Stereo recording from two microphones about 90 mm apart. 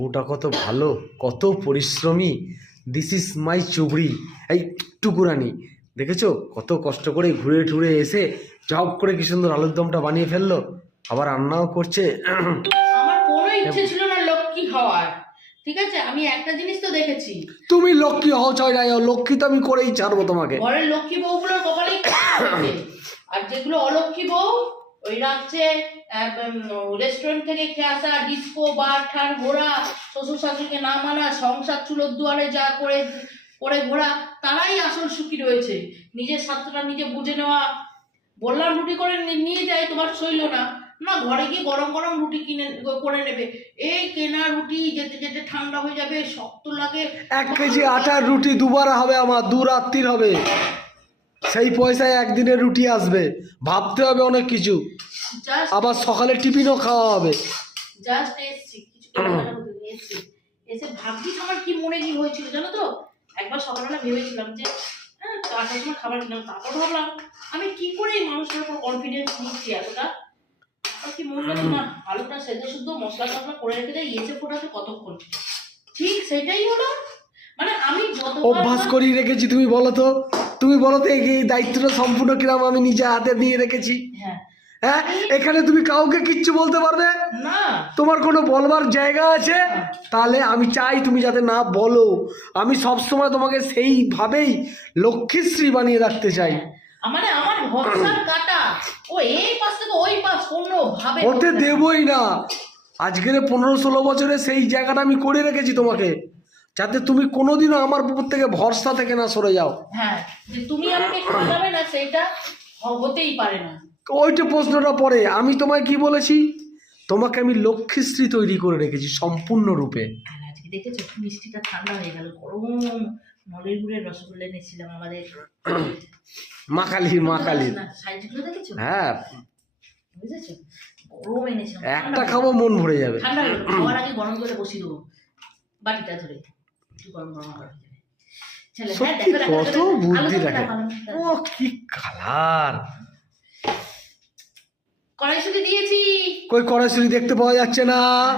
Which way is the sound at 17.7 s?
45° left (ahead or behind).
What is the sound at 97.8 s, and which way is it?
A man's voice, 25° left (ahead or behind).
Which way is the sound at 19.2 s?
35° left (ahead or behind).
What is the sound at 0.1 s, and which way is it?
A man's voice, 40° left (ahead or behind).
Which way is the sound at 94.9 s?
45° left (ahead or behind).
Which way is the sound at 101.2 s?
25° left (ahead or behind).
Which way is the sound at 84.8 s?
35° left (ahead or behind).